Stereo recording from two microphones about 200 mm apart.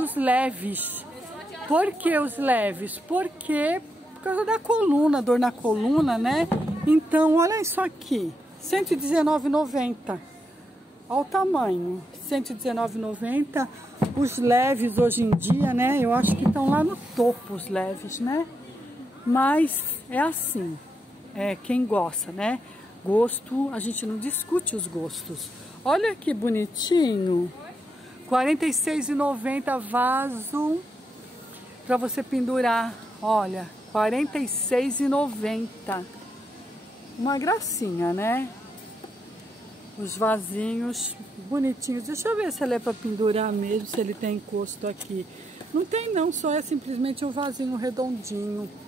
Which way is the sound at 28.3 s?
Centre (ahead or behind).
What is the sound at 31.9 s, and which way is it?
Speech, 5° right (ahead or behind).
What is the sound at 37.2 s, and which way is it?
A woman's voice, 15° left (ahead or behind).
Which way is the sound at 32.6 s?
Centre (ahead or behind).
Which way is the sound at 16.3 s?
10° right (ahead or behind).